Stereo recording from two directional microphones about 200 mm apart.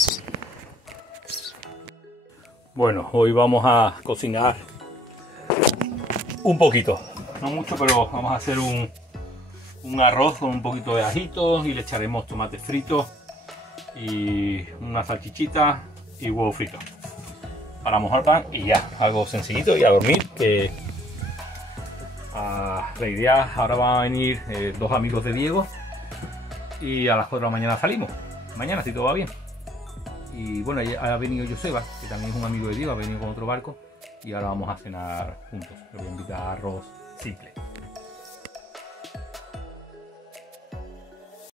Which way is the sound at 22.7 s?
15° left (ahead or behind).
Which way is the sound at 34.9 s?
10° left (ahead or behind).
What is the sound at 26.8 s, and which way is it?
Speech, 15° left (ahead or behind).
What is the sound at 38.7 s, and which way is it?
Music, centre (ahead or behind).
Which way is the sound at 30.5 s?
15° left (ahead or behind).